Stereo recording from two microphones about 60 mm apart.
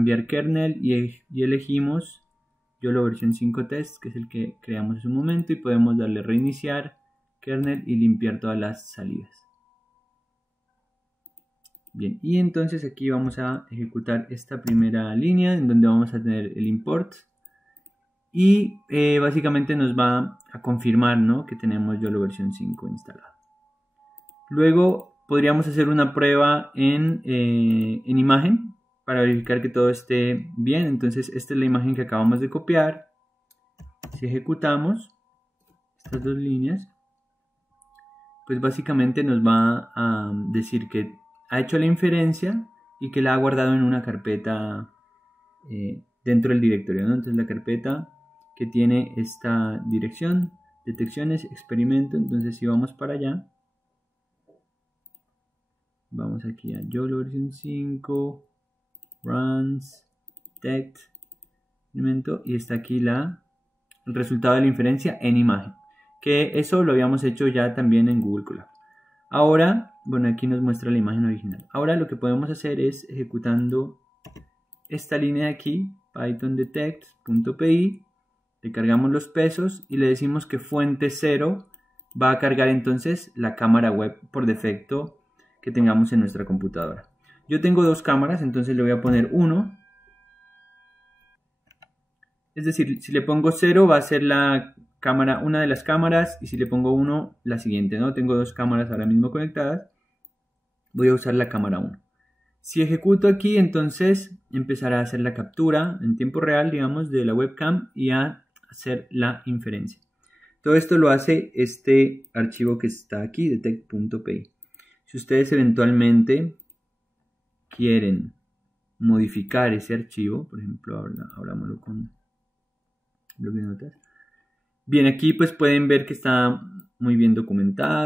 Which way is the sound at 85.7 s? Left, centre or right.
Centre.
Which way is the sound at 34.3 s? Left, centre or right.
Centre.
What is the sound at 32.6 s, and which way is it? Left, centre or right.
Speech, centre.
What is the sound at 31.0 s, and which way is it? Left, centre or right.
Mantra, centre.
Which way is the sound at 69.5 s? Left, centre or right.
Centre.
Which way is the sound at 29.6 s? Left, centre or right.
Centre.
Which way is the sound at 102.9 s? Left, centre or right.
Centre.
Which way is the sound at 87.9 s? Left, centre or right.
Centre.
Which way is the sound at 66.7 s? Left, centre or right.
Centre.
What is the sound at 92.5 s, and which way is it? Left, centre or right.
Speech, centre.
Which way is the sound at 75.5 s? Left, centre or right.
Right.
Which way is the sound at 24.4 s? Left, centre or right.
Centre.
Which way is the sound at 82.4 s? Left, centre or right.
Centre.